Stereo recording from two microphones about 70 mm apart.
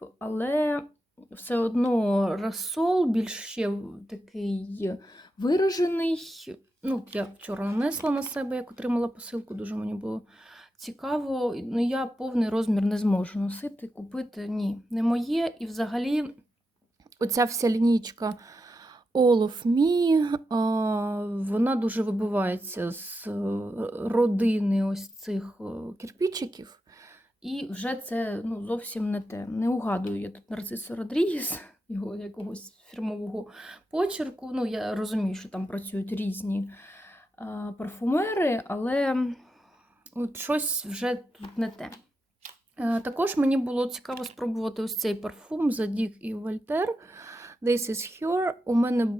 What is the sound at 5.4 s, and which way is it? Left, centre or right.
A woman's voice, left.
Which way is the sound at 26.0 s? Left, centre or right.
Right.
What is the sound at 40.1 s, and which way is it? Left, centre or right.
Speech, right.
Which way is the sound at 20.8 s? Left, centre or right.
Right.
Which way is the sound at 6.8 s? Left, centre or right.
Right.